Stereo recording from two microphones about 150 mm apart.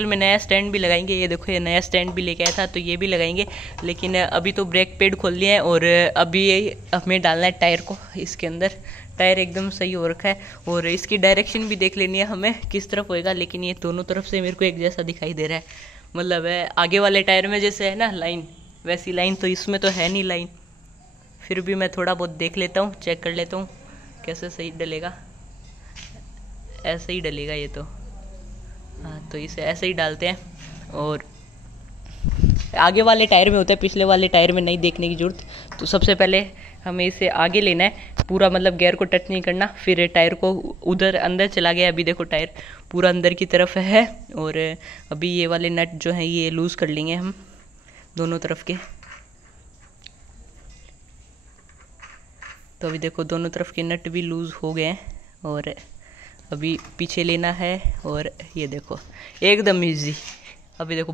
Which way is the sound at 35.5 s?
40° left (ahead or behind).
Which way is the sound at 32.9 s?
40° left (ahead or behind).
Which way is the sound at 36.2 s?
10° left (ahead or behind).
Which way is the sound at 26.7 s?
5° left (ahead or behind).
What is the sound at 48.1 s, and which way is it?
Speech, 20° right (ahead or behind).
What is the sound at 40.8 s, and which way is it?
A man's voice, 5° left (ahead or behind).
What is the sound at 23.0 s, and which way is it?
A woman's voice, 5° right (ahead or behind).